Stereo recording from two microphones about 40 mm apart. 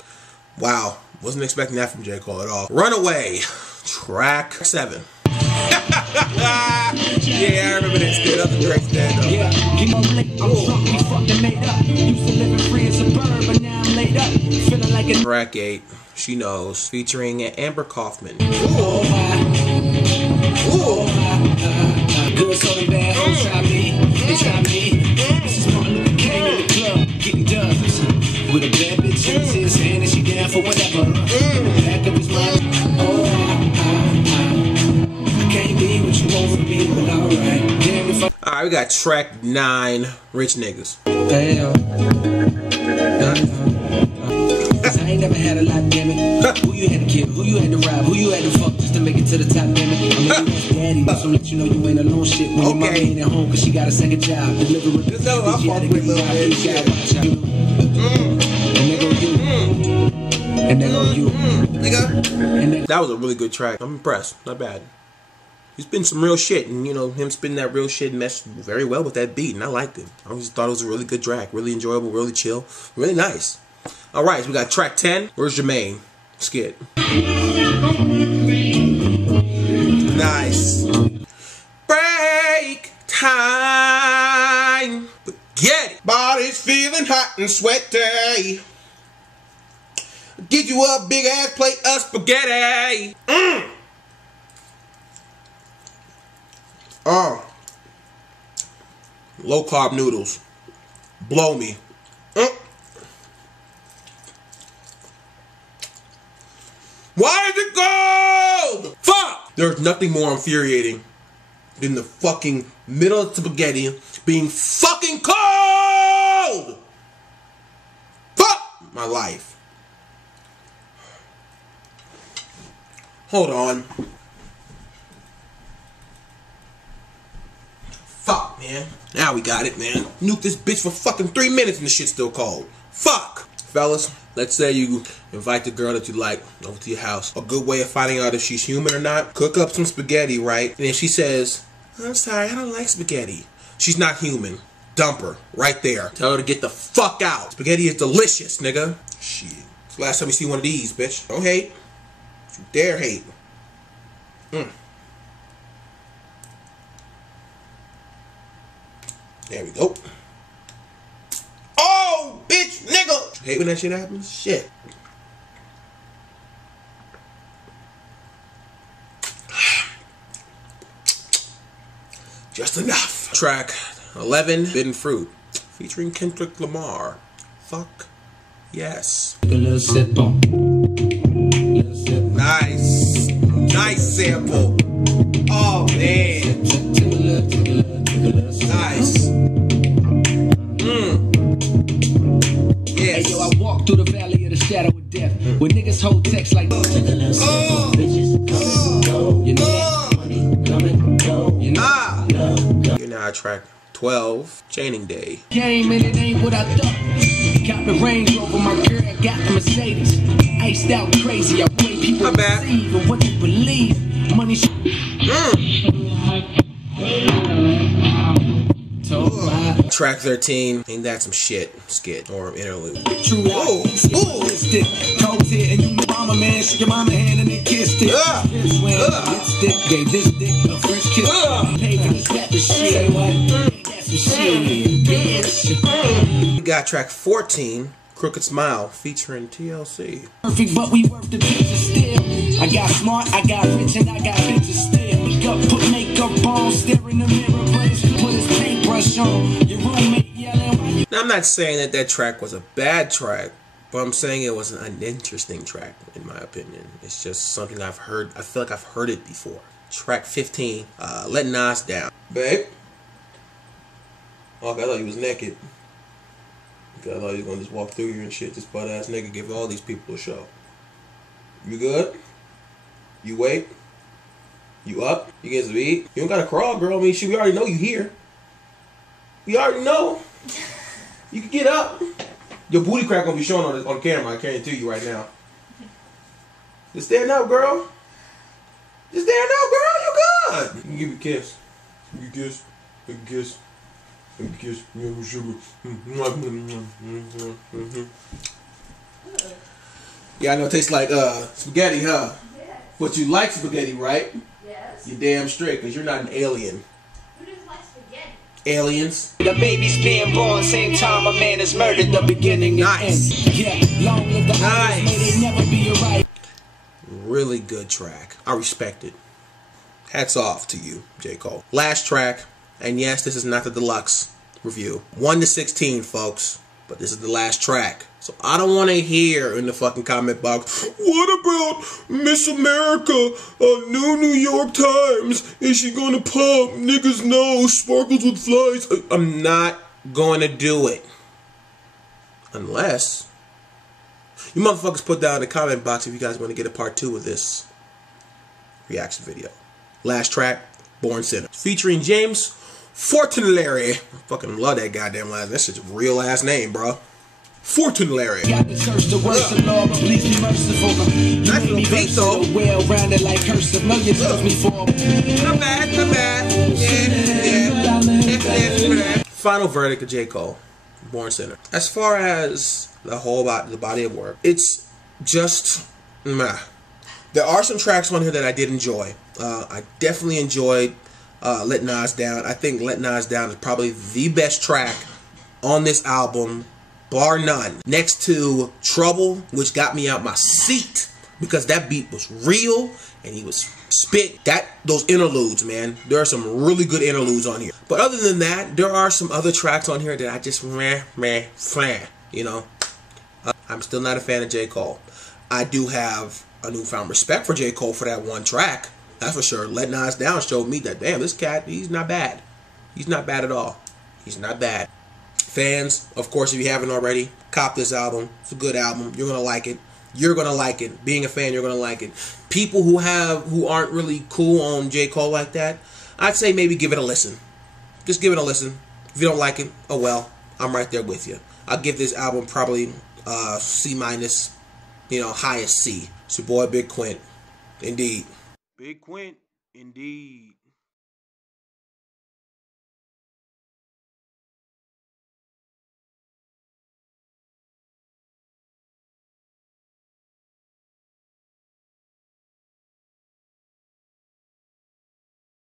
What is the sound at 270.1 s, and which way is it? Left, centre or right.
Speech, centre.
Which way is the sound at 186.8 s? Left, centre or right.
Right.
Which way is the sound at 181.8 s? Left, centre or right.
Centre.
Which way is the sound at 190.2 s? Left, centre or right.
Centre.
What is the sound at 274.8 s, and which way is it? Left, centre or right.
Speech, centre.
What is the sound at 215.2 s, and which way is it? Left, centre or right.
Speech, centre.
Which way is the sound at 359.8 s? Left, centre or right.
Centre.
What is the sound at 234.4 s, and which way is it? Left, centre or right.
Music, centre.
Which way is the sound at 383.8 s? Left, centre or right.
Centre.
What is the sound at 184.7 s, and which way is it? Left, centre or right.
Music, centre.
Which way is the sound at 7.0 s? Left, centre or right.
Centre.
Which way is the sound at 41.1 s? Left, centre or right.
Centre.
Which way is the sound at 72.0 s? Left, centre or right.
Centre.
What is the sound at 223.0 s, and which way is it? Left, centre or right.
Music, centre.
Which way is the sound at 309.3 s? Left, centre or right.
Centre.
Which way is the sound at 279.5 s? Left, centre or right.
Centre.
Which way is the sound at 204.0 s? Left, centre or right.
Centre.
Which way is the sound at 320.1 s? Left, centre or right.
Centre.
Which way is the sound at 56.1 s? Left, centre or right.
Centre.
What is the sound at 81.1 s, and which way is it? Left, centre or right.
Female singing, centre.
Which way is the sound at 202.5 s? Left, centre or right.
Right.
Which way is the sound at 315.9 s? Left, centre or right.
Centre.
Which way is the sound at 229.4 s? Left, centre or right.
Centre.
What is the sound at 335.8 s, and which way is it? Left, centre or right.
Speech, centre.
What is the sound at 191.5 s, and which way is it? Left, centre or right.
Music, right.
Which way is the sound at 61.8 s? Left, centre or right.
Centre.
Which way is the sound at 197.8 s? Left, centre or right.
Centre.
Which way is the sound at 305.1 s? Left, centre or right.
Right.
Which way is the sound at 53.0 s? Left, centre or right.
Centre.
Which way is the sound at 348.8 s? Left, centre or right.
Centre.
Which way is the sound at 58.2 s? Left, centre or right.
Centre.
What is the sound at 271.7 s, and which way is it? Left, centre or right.
Speech, centre.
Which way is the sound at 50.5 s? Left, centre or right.
Centre.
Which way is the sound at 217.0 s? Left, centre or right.
Centre.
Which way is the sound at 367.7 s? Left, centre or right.
Centre.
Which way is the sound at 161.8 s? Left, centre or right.
Centre.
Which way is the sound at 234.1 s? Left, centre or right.
Right.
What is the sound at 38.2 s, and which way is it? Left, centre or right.
Speech, centre.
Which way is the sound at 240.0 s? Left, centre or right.
Centre.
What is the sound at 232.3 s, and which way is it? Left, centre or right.
Music, right.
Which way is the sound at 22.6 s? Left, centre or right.
Centre.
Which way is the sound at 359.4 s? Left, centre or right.
Centre.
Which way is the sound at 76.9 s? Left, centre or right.
Centre.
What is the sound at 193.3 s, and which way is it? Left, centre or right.
Music, centre.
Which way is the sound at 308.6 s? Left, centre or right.
Centre.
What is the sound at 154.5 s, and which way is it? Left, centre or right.
Speech, centre.